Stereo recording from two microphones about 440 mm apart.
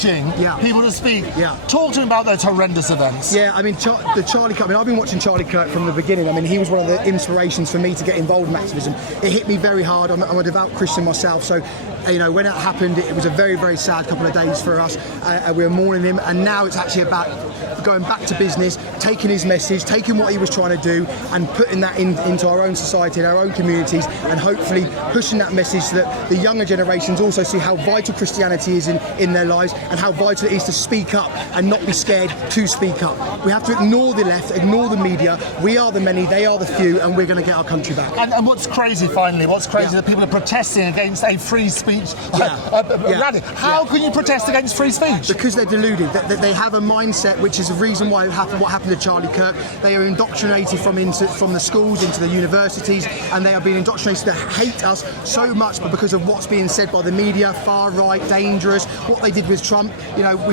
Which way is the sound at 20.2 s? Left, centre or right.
Right.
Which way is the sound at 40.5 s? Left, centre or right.
Left.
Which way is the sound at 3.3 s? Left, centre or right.
Right.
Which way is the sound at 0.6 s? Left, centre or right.
Left.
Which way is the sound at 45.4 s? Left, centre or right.
Right.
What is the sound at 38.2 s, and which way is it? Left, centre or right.
Speech, left.